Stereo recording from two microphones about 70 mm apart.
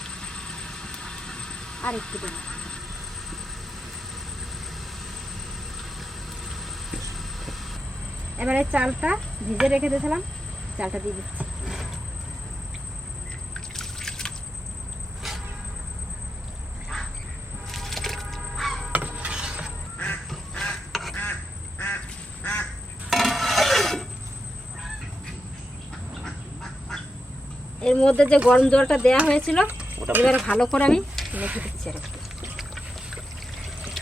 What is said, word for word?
আর একটু দেব। এবারে চালটা ভিজে রেখে দিয়েছিলাম, চালটা দিয়ে দিচ্ছি। এর মধ্যে যে গরম জলটা দেওয়া হয়েছিল এবারে ভালো করে আমি মেখে দিচ্ছি আর একটু।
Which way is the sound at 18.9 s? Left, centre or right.
Centre.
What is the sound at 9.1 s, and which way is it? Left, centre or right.
Speech, centre.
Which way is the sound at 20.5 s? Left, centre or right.
Centre.